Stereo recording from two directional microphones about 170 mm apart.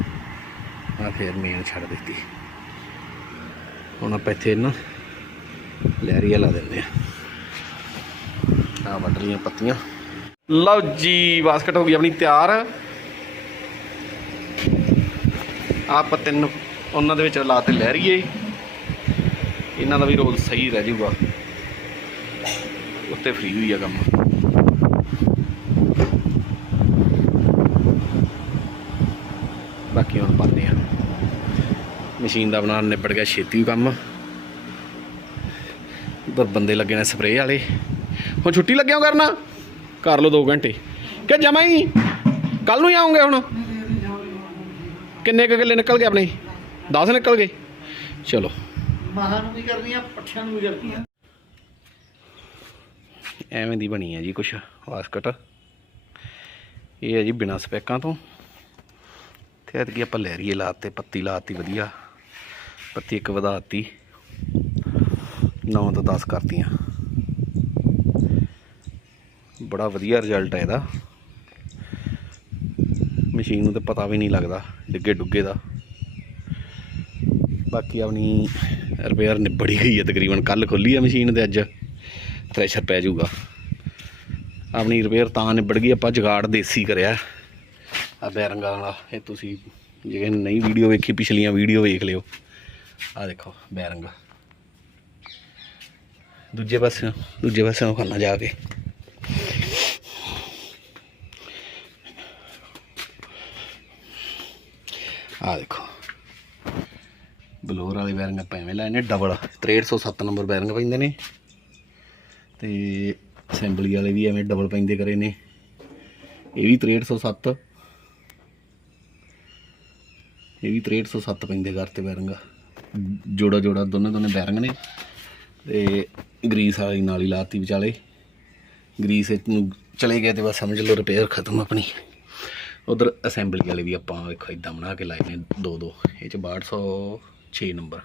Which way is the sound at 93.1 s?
Centre (ahead or behind).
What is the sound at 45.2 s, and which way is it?
A man's voice, 35° right (ahead or behind).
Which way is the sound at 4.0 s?
5° left (ahead or behind).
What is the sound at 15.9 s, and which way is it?
A man's voice, centre (ahead or behind).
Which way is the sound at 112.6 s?
10° right (ahead or behind).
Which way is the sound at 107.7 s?
10° right (ahead or behind).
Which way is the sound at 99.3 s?
15° right (ahead or behind).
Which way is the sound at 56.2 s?
5° right (ahead or behind).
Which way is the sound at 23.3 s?
5° right (ahead or behind).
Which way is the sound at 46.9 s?
35° right (ahead or behind).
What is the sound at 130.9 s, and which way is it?
Speech, 40° right (ahead or behind).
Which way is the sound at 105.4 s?
25° right (ahead or behind).